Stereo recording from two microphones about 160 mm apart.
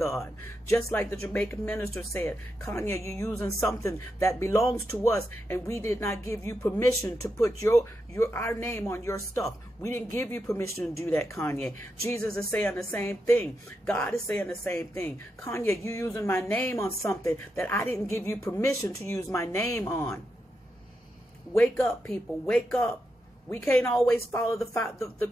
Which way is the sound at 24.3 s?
15° left (ahead or behind).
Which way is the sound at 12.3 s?
5° left (ahead or behind).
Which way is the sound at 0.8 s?
10° left (ahead or behind).